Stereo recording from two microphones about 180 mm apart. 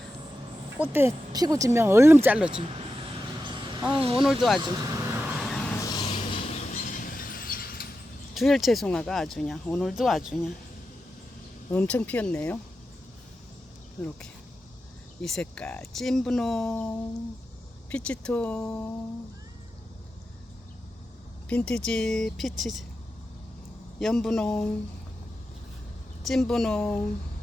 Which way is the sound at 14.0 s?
5° left (ahead or behind).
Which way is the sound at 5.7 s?
20° left (ahead or behind).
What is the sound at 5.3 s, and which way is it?
Vehicle, centre (ahead or behind).